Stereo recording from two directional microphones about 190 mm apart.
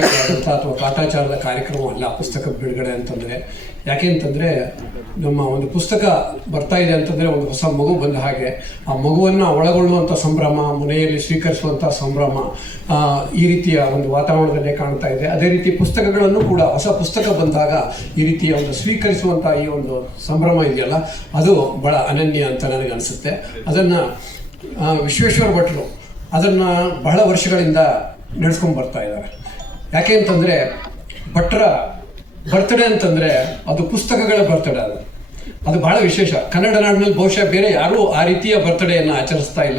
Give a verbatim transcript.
ಅಥವಾ ಕಾಟಾಚಾರದ ಕಾರ್ಯಕ್ರಮ ಅಲ್ಲ ಪುಸ್ತಕ ಬಿಡುಗಡೆ ಅಂತಂದರೆ. ಯಾಕೆ ಅಂತಂದರೆ ನಮ್ಮ ಒಂದು ಪುಸ್ತಕ ಬರ್ತಾ ಇದೆ ಅಂತಂದರೆ ಒಂದು ಹೊಸ ಮಗು ಬಂದ ಹಾಗೆ ಆ ಮಗುವನ್ನು ಒಳಗೊಳ್ಳುವಂಥ ಸಂಭ್ರಮ, ಮನೆಯಲ್ಲಿ ಸ್ವೀಕರಿಸುವಂಥ ಸಂಭ್ರಮ ಈ ರೀತಿಯ ಒಂದು ವಾತಾವರಣದಲ್ಲೇ ಕಾಣ್ತಾ ಇದೆ. ಅದೇ ರೀತಿ ಪುಸ್ತಕಗಳನ್ನು ಕೂಡ ಹೊಸ ಪುಸ್ತಕ ಬಂದಾಗ ಈ ರೀತಿಯ ಒಂದು ಸ್ವೀಕರಿಸುವಂಥ ಈ ಒಂದು ಸಂಭ್ರಮ ಇದೆಯಲ್ಲ, ಅದು ಭಾಳ ಅನನ್ಯ ಅಂತ ನನಗೆ ಅನಿಸುತ್ತೆ. ಅದನ್ನು ವಿಶ್ವೇಶ್ವರ ಭಟ್ರು ಅದನ್ನು ಬಹಳ ವರ್ಷಗಳಿಂದ ನಡೆಸ್ಕೊಂಡು ಬರ್ತಾ ಇದ್ದಾರೆ. ಯಾಕೆ ಅಂತಂದರೆ ಭಟ್ರ ಬರ್ತಡೇ ಅಂತಂದರೆ ಅದು ಪುಸ್ತಕಗಳ ಬರ್ತಡೇ, ಅದು ಅದು ಭಾಳ ವಿಶೇಷ. ಕನ್ನಡ ನಾಡಿನಲ್ಲಿ ಬಹುಶಃ ಬೇರೆ ಯಾರೂ ಆ ರೀತಿಯ ಬರ್ತಡೇಯನ್ನು ಆಚರಿಸ್ತಾ ಇಲ್ಲ.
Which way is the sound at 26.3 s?
20° left (ahead or behind).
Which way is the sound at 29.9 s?
15° left (ahead or behind).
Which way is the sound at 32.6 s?
10° left (ahead or behind).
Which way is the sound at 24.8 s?
20° left (ahead or behind).